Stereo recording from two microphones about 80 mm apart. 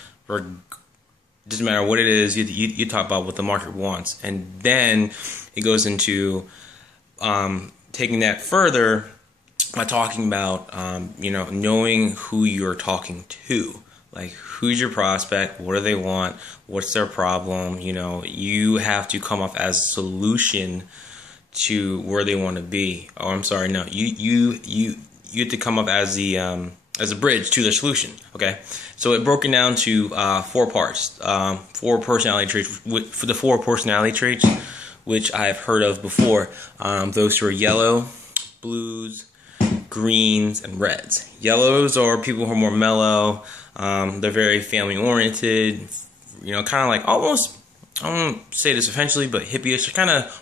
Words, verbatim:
or doesn't matter what it is, you, you, you talk about what the market wants. And then it goes into um, taking that further by talking about, um, you know, knowing who you're talking to. Like, who's your prospect? What do they want? What's their problem? You know, you have to come off as a solution to where they want to be. Oh, I'm sorry. No, you you you you have to come up as the um, as a bridge to the solution. Okay, so it broken down to uh, four parts, um, four personality traits. For the four personality traits, which I've heard of before, um, those who are yellow, blues, greens, and reds. Yellows are people who are more mellow. Um, they're very family oriented. You know, kind of like almost, I won't say this offensively, but hippie-ish. They're kind of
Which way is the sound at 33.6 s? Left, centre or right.
Centre.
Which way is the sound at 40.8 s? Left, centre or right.
Right.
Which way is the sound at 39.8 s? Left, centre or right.
Centre.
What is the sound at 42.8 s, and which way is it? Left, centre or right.
Speech, centre.